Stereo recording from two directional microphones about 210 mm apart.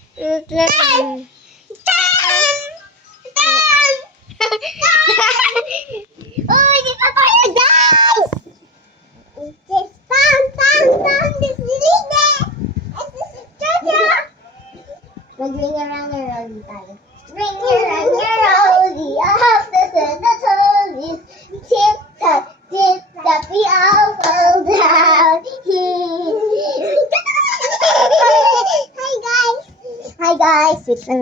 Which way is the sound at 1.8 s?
5° right (ahead or behind).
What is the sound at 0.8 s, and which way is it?
A child's voice, 25° right (ahead or behind).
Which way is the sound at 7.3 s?
25° right (ahead or behind).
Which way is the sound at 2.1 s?
10° left (ahead or behind).